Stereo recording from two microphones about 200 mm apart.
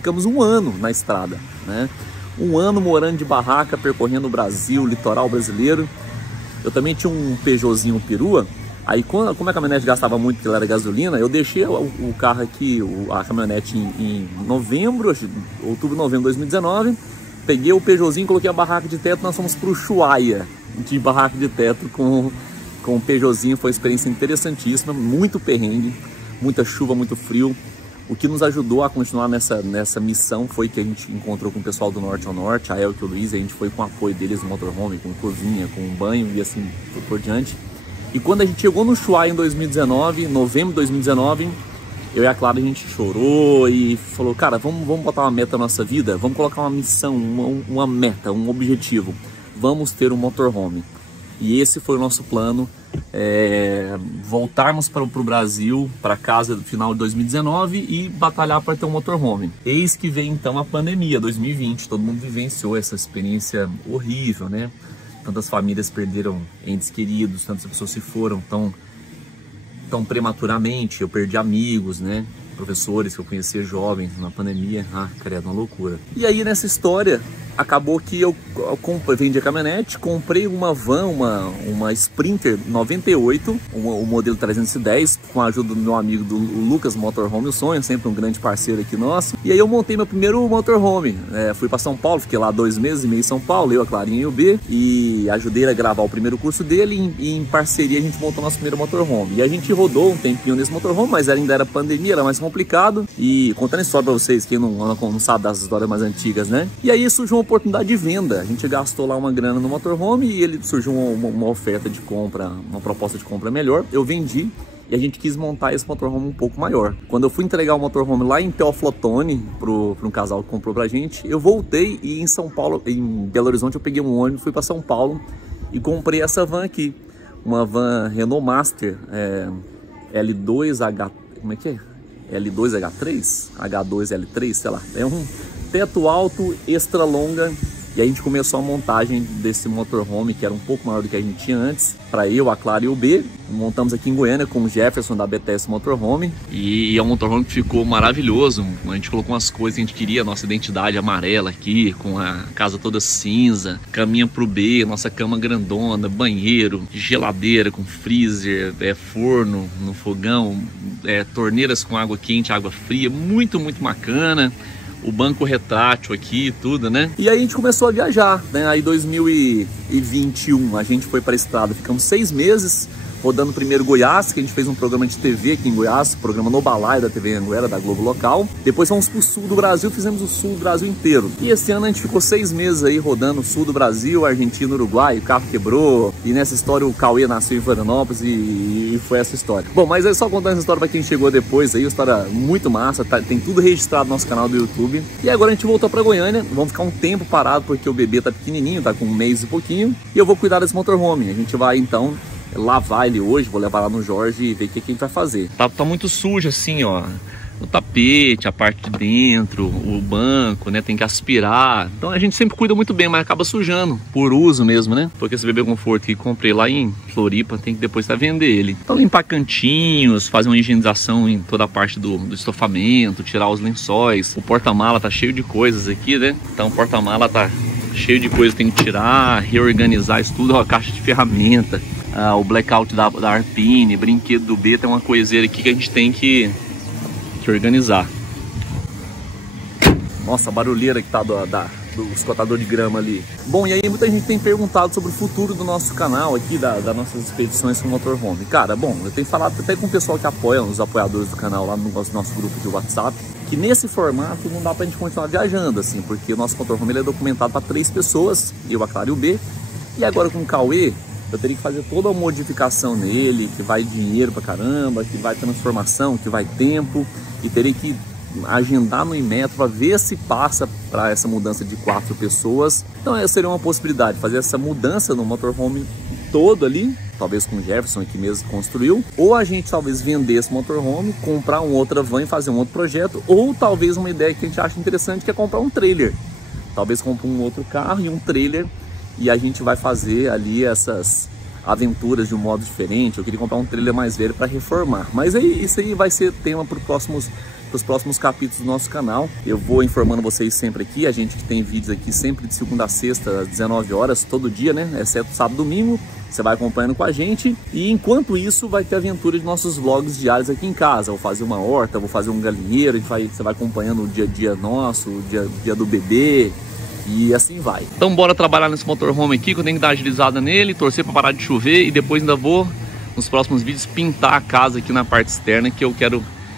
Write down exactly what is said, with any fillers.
Ficamos um ano na estrada, né? Um ano morando de barraca, percorrendo o Brasil, o litoral brasileiro. Eu também tinha um Peugeotzinho Perua. Aí, como a caminhonete gastava muito, porque ela era gasolina, eu deixei o, o carro aqui, a caminhonete, em, em novembro, outubro, novembro de dois mil e dezenove. Peguei o Peugeotzinho, coloquei a barraca de teto, nós fomos para o Ushuaia, de barraca de teto com, com o Peugeotzinho. Foi uma experiência interessantíssima, muito perrengue, muita chuva, muito frio. O que nos ajudou a continuar nessa, nessa missão foi que a gente encontrou com o pessoal do Norte ao Norte, a Elke e o Luiz, e a gente foi com o apoio deles no motorhome, com cozinha, com banho e assim por diante. E quando a gente chegou no Ushuaia em dois mil e dezenove, novembro de dois mil e dezenove, eu e a Clara, a gente chorou e falou, cara, vamos, vamos botar uma meta na nossa vida, vamos colocar uma missão, uma, uma meta, um objetivo. Vamos ter um motorhome. E esse foi o nosso plano, é, voltarmos para o Brasil, para casa do final de dois mil e dezenove e batalhar para ter um motorhome. Eis que vem então a pandemia, dois mil e vinte, todo mundo vivenciou essa experiência horrível, né? Tantas famílias perderam entes queridos, tantas pessoas se foram tão, tão prematuramente. Eu perdi amigos, né? Professores que eu conhecia jovens na pandemia. Ah, credo, uma loucura. E aí nessa história, acabou que eu, eu comprei, vendi a caminhonete, comprei uma van, uma, uma Sprinter noventa e oito, o modelo trezentos e dez, com a ajuda do meu amigo do Lucas Motorhome o Sonho, sempre um grande parceiro aqui nosso. E aí eu montei meu primeiro motorhome, é, fui para São Paulo, fiquei lá dois meses e meio em São Paulo, eu, a Clarinha e o B, e ajudei ele a gravar o primeiro curso dele, e, e em parceria a gente montou nosso primeiro motorhome. E a gente rodou um tempinho nesse motorhome, mas ainda era pandemia, era mais complicado. E contando a história para vocês, quem não, não sabe das histórias mais antigas, né? E aí surgiu uma oportunidade de venda. A gente gastou lá uma grana no motorhome e ele surgiu uma, uma oferta de compra, uma proposta de compra melhor. Eu vendi e a gente quis montar esse motorhome um pouco maior. Quando eu fui entregar o motorhome lá em Teófilo Otoni pro, pro um casal que comprou pra gente, eu voltei e em São Paulo, em Belo Horizonte, eu peguei um ônibus, fui para São Paulo e comprei essa van aqui, uma van Renault Master é, L dois H, como é que é? L dois H três? H dois L três, sei lá. É um teto alto, extra longa. E a gente começou a montagem desse motorhome, que era um pouco maior do que a gente tinha antes, para eu, a Clara e o B. Montamos aqui em Goiânia com o Jefferson da B T S Motorhome. E é um motorhome que ficou maravilhoso. A gente colocou umas coisas que a gente queria, nossa identidade amarela aqui, com a casa toda cinza, caminha pro B, nossa cama grandona, banheiro, geladeira com freezer, é, forno no fogão, é, torneiras com água quente, água fria, muito, muito bacana. O banco retrátil aqui e tudo, né? E aí a gente começou a viajar, né? Aí dois mil e vinte e um a gente foi para a estrada, ficamos seis meses. rodando primeiro Goiás, que a gente fez um programa de T V aqui em Goiás, o programa No Balaio da T V Anhanguera, da Globo Local. Depois fomos pro sul do Brasil, fizemos o sul do Brasil inteiro. E esse ano a gente ficou seis meses aí rodando o sul do Brasil, Argentina, Uruguai, o carro quebrou, e nessa história o Cauê nasceu em Florianópolis e, e foi essa história. Bom, mas é só contando essa história pra quem chegou depois aí, uma história muito massa, tá, tem tudo registrado no nosso canal do YouTube. E agora a gente voltou pra Goiânia, vamos ficar um tempo parado porque o bebê tá pequenininho, tá com um mês e pouquinho, e eu vou cuidar desse motorhome. A gente vai então lavar ele hoje, vou levar lá no Jorge e ver o que, que a gente vai fazer. Tá, tá muito sujo assim, ó. O tapete, a parte de dentro, o banco, né? Tem que aspirar. Então a gente sempre cuida muito bem, mas acaba sujando por uso mesmo, né? Porque esse bebê conforto que comprei lá em Floripa, tem que depois tá vender ele. Então limpar cantinhos, fazer uma higienização em toda a parte do, do estofamento, tirar os lençóis. O porta-mala tá cheio de coisas aqui, né? Então o porta-mala tá cheio de coisas, tem que tirar, reorganizar isso tudo. Ó, a caixa de ferramenta. Ah, o blackout da, da Arpine, brinquedo do B, tem uma coiseira aqui que a gente tem que, que organizar. Nossa, a barulheira que tá do, da, do escotador de grama ali. Bom, e aí muita gente tem perguntado sobre o futuro do nosso canal aqui, da, das nossas expedições com o motorhome. Cara, bom, eu tenho falado até com o pessoal que apoia, os apoiadores do canal lá no nosso, nosso grupo de WhatsApp, que nesse formato não dá pra gente continuar viajando assim, porque o nosso motorhome ele é documentado para três pessoas, eu, a Clara e o B, e agora com o Cauê, eu teria que fazer toda uma modificação nele, que vai dinheiro pra caramba, que vai transformação, que vai tempo, e teria que agendar no Inmetro para ver se passa para essa mudança de quatro pessoas. Então essa seria uma possibilidade, fazer essa mudança no motorhome todo ali, talvez com o Jefferson aqui mesmo construiu, ou a gente talvez vender esse motorhome, comprar uma outra van e fazer um outro projeto, ou talvez uma ideia que a gente acha interessante, que é comprar um trailer. Talvez comprar um outro carro e um trailer, e a gente vai fazer ali essas aventuras de um modo diferente. Eu queria comprar um trailer mais velho para reformar, mas aí isso aí vai ser tema para os próximos, para os próximos capítulos do nosso canal. Eu vou informando vocês sempre aqui, a gente que tem vídeos aqui sempre de segunda a sexta às dezenove horas, todo dia, né, exceto sábado e domingo. Você vai acompanhando com a gente, e enquanto isso vai ter aventura de nossos vlogs diários aqui em casa. Eu vou fazer uma horta, vou fazer um galinheiro, a gente vai, você vai acompanhando o dia a dia nosso, o dia, dia do bebê, e assim vai. Então bora trabalhar nesse motorhome aqui, que eu tenho que dar agilizada nele, torcer para parar de chover, e depois ainda vou, nos próximos vídeos, pintar a casa aqui na parte externa, que eu quero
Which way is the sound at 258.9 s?
20° right (ahead or behind).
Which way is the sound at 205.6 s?
5° left (ahead or behind).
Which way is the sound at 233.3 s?
10° left (ahead or behind).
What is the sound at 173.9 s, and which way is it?
Speech, 15° right (ahead or behind).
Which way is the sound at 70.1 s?
15° right (ahead or behind).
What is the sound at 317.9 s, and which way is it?
Speech, centre (ahead or behind).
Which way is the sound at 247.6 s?
Centre (ahead or behind).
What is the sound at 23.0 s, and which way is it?
Speech, 20° right (ahead or behind).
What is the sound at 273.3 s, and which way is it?
Speech, 15° right (ahead or behind).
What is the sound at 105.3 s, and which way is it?
Speech, 15° right (ahead or behind).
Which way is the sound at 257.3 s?
15° right (ahead or behind).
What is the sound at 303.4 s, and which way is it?
Speech, 15° right (ahead or behind).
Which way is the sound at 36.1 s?
25° right (ahead or behind).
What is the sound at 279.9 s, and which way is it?
Speech, 15° right (ahead or behind).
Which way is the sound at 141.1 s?
20° right (ahead or behind).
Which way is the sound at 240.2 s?
10° left (ahead or behind).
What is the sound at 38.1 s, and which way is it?
A man's voice, 20° right (ahead or behind).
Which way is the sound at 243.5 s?
15° right (ahead or behind).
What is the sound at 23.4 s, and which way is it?
A man's voice, 20° right (ahead or behind).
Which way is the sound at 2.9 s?
20° right (ahead or behind).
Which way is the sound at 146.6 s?
5° right (ahead or behind).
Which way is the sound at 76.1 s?
15° right (ahead or behind).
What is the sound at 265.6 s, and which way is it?
Speech, 15° right (ahead or behind).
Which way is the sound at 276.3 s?
25° right (ahead or behind).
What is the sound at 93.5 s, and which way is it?
Speech, 20° right (ahead or behind).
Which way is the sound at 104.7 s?
Centre (ahead or behind).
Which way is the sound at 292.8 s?
25° right (ahead or behind).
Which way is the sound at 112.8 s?
20° right (ahead or behind).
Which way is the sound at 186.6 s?
15° right (ahead or behind).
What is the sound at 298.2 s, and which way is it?
Speech, 20° right (ahead or behind).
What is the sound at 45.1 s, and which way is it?
A man's voice, 20° right (ahead or behind).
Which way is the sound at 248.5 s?
20° right (ahead or behind).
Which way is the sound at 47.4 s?
25° right (ahead or behind).